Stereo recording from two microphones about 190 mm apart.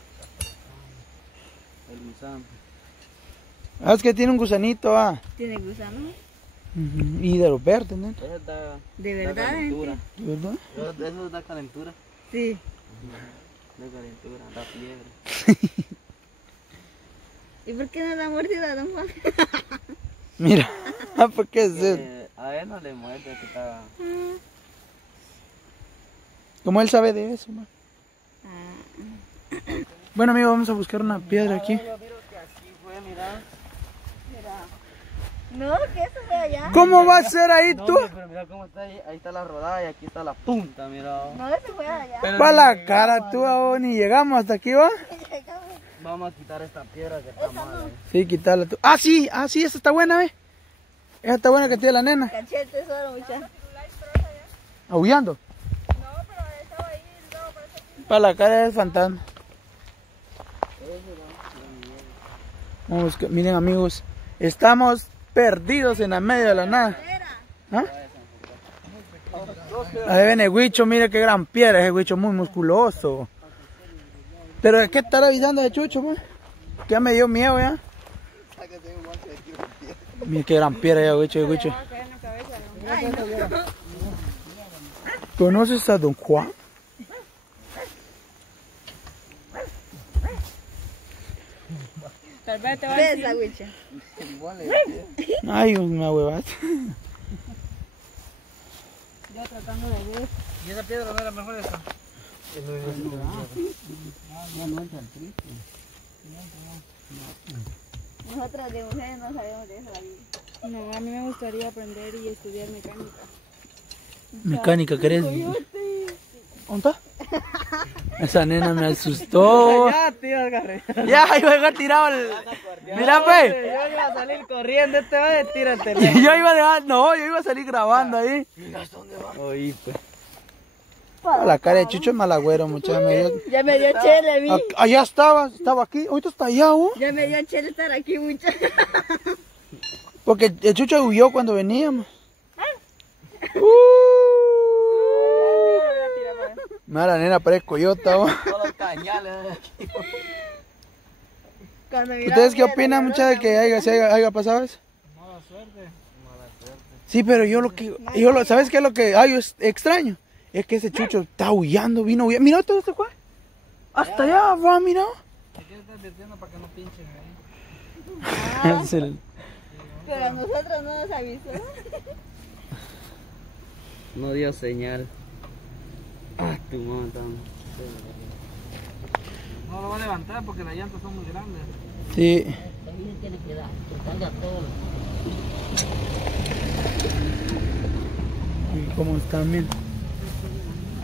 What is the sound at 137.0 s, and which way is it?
Speech, 60° left (ahead or behind).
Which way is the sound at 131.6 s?
Centre (ahead or behind).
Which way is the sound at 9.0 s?
65° right (ahead or behind).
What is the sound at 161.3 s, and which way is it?
Speech, centre (ahead or behind).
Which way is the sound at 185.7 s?
30° left (ahead or behind).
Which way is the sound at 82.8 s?
60° right (ahead or behind).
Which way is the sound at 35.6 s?
5° right (ahead or behind).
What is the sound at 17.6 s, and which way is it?
Speech, 65° right (ahead or behind).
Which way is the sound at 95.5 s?
10° right (ahead or behind).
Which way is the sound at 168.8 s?
Centre (ahead or behind).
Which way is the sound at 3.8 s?
5° left (ahead or behind).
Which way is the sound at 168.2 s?
Centre (ahead or behind).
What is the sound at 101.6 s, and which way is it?
Speech, 15° right (ahead or behind).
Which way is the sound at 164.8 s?
Centre (ahead or behind).